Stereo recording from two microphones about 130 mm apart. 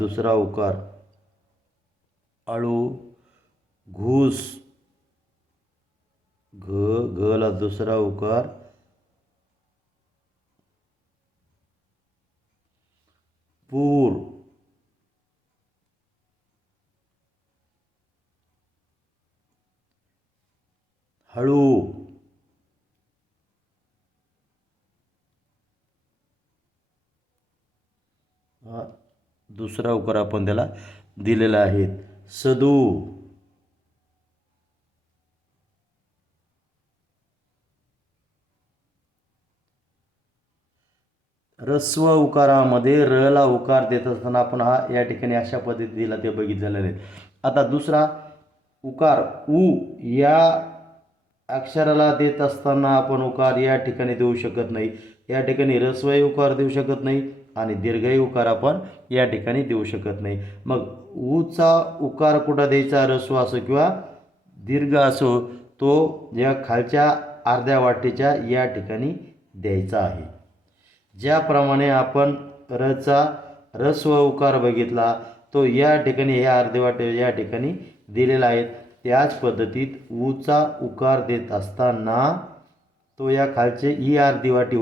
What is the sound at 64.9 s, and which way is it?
Speech, 5° right (ahead or behind).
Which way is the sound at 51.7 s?
15° right (ahead or behind).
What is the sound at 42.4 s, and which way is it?
Speech, 30° right (ahead or behind).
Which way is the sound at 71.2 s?
15° right (ahead or behind).